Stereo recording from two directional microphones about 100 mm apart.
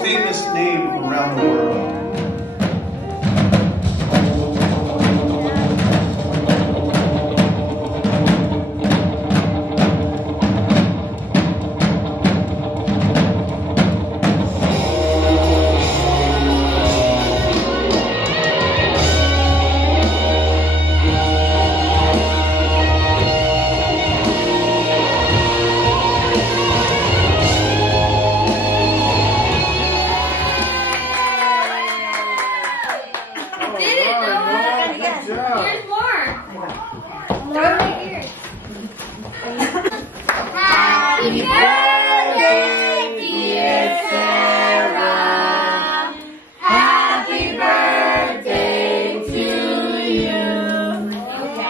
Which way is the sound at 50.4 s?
20° right (ahead or behind).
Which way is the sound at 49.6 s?
20° left (ahead or behind).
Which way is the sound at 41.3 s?
15° right (ahead or behind).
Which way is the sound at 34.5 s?
20° left (ahead or behind).